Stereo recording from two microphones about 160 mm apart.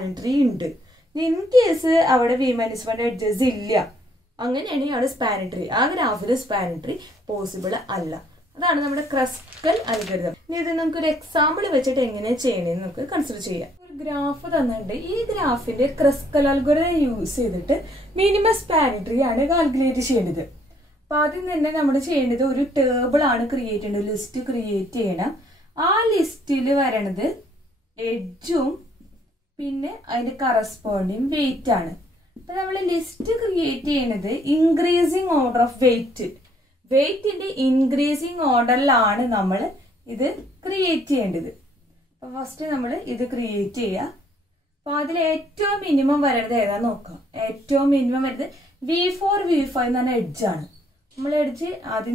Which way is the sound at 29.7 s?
25° right (ahead or behind).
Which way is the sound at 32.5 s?
20° right (ahead or behind).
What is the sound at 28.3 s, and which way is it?
A woman's voice, 25° right (ahead or behind).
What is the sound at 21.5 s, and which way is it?
A woman's voice, 20° right (ahead or behind).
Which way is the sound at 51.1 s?
20° right (ahead or behind).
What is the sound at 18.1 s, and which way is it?
A woman's voice, 40° right (ahead or behind).